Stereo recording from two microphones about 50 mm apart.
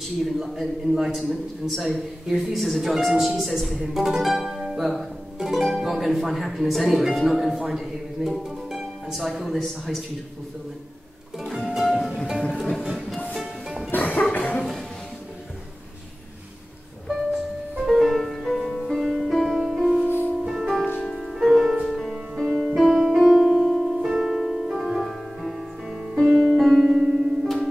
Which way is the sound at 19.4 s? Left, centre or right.
Centre.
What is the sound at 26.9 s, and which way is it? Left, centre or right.
Music, centre.